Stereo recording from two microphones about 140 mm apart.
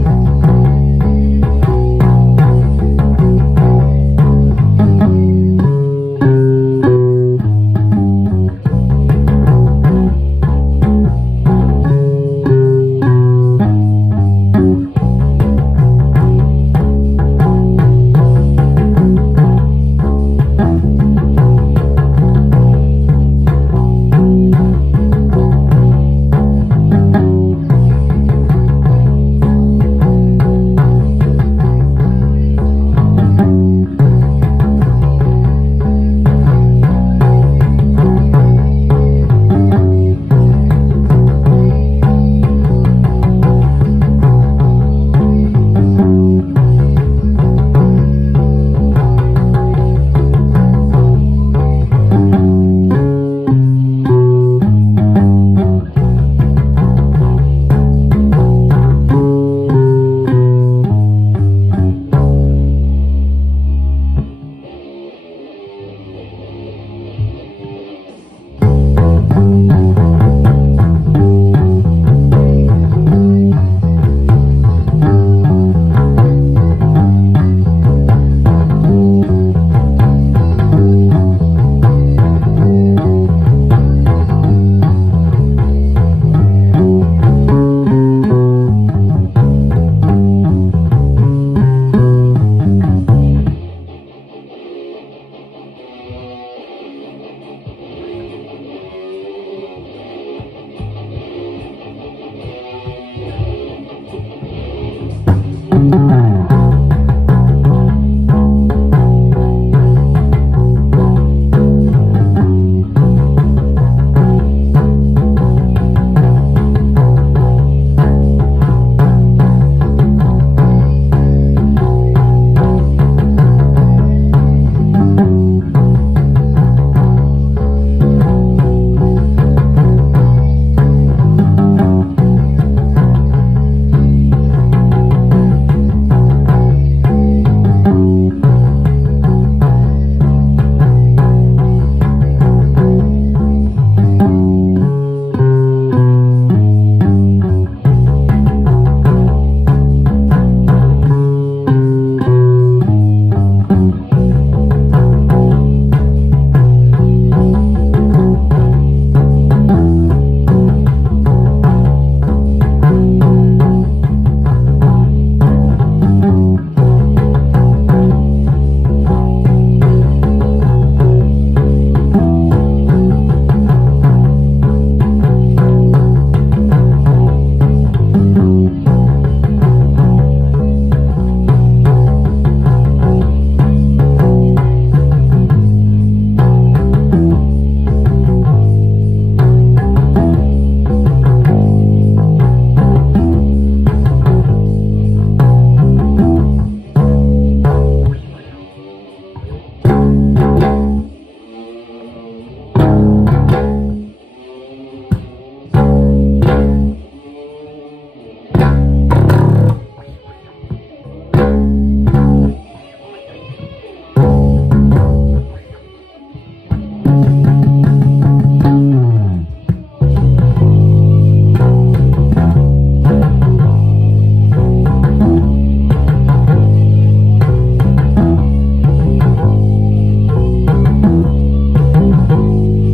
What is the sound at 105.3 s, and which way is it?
Music, 10° right (ahead or behind).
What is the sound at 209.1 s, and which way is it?
Music, 10° right (ahead or behind).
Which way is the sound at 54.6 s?
10° right (ahead or behind).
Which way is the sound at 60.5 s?
10° left (ahead or behind).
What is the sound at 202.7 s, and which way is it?
Music, 10° right (ahead or behind).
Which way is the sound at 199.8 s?
10° right (ahead or behind).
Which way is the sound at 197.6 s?
10° right (ahead or behind).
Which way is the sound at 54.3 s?
10° left (ahead or behind).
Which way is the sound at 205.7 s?
10° right (ahead or behind).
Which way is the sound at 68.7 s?
10° right (ahead or behind).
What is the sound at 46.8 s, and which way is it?
Music, 10° right (ahead or behind).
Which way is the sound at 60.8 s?
10° right (ahead or behind).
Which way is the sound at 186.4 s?
10° right (ahead or behind).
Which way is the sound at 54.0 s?
10° right (ahead or behind).